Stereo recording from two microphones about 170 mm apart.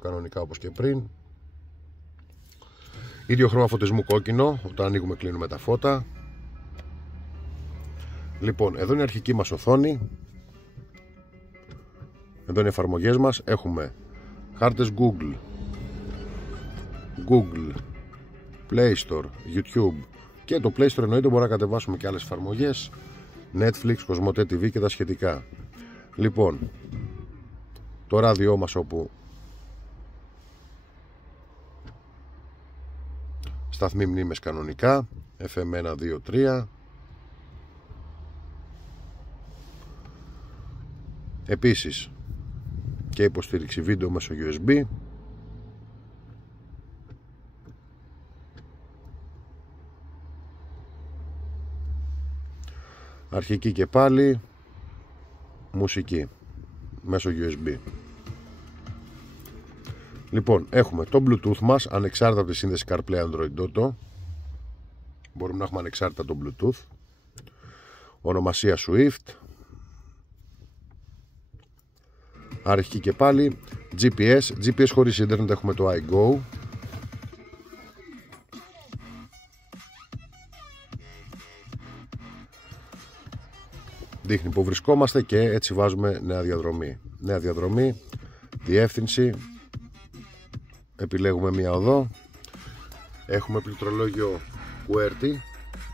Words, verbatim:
κανονικά όπως και πριν. Ίδιο χρώμα φωτισμού κόκκινο, όταν ανοίγουμε κλείνουμε τα φώτα. Λοιπόν, εδώ είναι η αρχική μας οθόνη. Εδώ είναι οι εφαρμογές μας. Έχουμε χάρτες Google, Google, Play Store, YouTube και το Play Store εννοείται μπορεί να κατεβάσουμε και άλλες εφαρμογές, Netflix, Κοσμοτέ τι βι και τα σχετικά. Λοιπόν, το ράδιό μας όπου σταθμοί μνήμες κανονικά, εφ εμ ένα, δύο, τρία. Επίσης και υποστήριξη βίντεο μέσω γιου ες μπι. Αρχική και πάλι μουσική μέσω γιου ες μπι. Λοιπόν, έχουμε το Bluetooth μας ανεξάρτητα από τη σύνδεση CarPlay Android Auto. Μπορούμε να έχουμε ανεξάρτητα το Bluetooth. Ονομασία Swift. Αρχική και πάλι τζι πι ες. τζι πι ες χωρίς ίντερνετ έχουμε το iGo. Δείχνει που βρισκόμαστε και έτσι βάζουμε νέα διαδρομή. Νέα διαδρομή, διεύθυνση. Επιλέγουμε μία οδό. Έχουμε πληκτρολόγιο κιου αρ τι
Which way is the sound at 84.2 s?
5° left (ahead or behind).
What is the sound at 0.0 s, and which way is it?
Speech, 20° left (ahead or behind).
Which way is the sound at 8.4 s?
15° left (ahead or behind).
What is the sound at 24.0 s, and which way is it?
Speech, 15° left (ahead or behind).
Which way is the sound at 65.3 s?
5° left (ahead or behind).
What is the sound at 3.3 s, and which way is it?
Speech, 10° left (ahead or behind).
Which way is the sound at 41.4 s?
5° left (ahead or behind).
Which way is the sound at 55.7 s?
10° left (ahead or behind).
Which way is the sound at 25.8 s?
10° left (ahead or behind).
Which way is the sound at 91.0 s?
5° left (ahead or behind).